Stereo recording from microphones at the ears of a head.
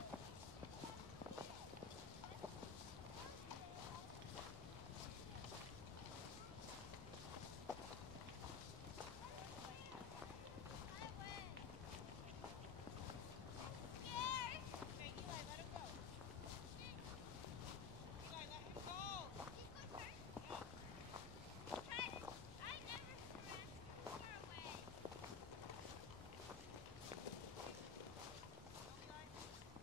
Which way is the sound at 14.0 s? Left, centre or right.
Left.